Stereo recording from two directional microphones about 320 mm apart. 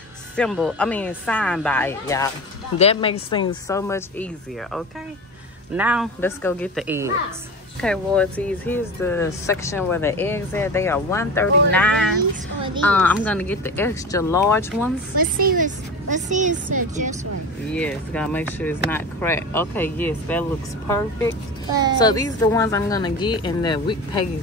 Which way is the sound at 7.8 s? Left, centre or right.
Centre.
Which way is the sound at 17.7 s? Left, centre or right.
Centre.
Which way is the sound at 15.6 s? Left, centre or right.
Right.